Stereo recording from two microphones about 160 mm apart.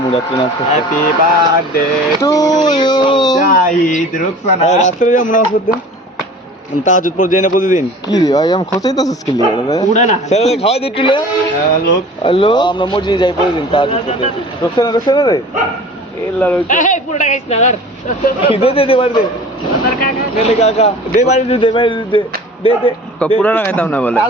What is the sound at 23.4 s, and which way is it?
Speech, 10° left (ahead or behind).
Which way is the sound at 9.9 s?
45° left (ahead or behind).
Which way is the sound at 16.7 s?
50° left (ahead or behind).